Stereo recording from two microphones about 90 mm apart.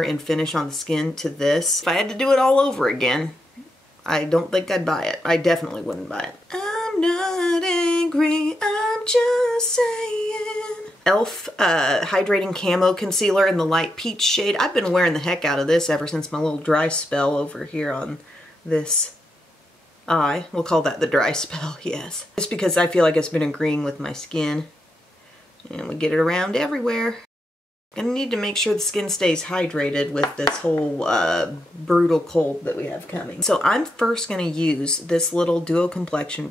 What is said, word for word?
and finish on the skin to this. If I had to do it all over again, I don't think I'd buy it. I definitely wouldn't buy it. I'm not angry, I'm just saying. e l f uh, Hydrating Camo Concealer in the light peach shade. I've been wearing the heck out of this ever since my little dry spell over here on this eye. We'll call that the dry spell, yes. Just because I feel like it's been agreeing with my skin. And we get it around everywhere. Gonna need to make sure the skin stays hydrated with this whole uh, brutal cold that we have coming. So I'm first gonna use this little Duo Complexion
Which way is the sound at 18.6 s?
10° left (ahead or behind).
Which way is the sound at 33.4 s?
5° left (ahead or behind).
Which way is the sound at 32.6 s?
20° left (ahead or behind).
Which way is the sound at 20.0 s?
10° left (ahead or behind).